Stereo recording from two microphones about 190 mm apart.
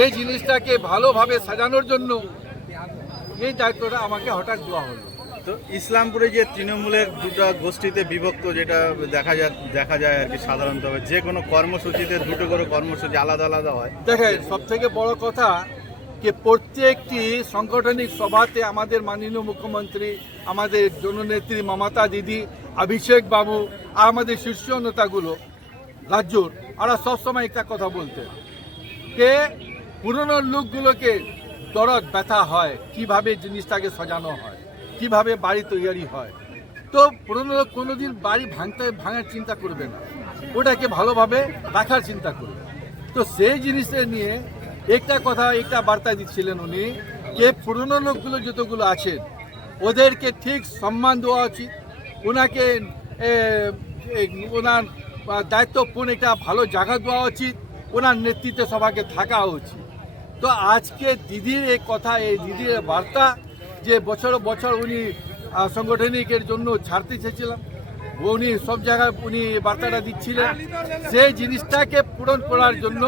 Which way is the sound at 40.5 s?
25° left (ahead or behind).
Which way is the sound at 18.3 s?
5° left (ahead or behind).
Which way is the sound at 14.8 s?
20° left (ahead or behind).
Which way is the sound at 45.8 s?
25° left (ahead or behind).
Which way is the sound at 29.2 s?
5° left (ahead or behind).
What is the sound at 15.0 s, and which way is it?
Speech, 5° left (ahead or behind).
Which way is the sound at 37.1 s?
25° left (ahead or behind).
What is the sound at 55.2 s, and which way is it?
Speech, 25° left (ahead or behind).